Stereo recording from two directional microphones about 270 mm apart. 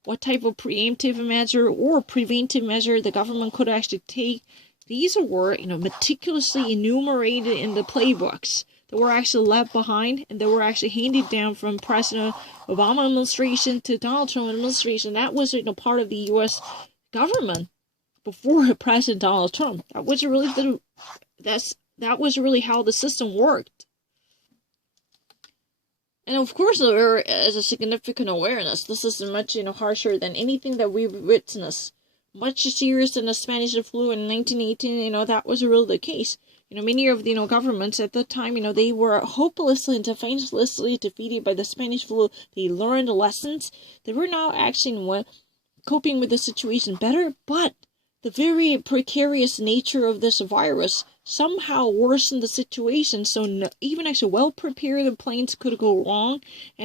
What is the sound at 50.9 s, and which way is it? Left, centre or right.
A woman's voice, left.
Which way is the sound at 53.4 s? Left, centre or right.
Left.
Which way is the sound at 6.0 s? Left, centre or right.
Left.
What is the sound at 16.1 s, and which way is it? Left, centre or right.
Speech, left.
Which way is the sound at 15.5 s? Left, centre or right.
Left.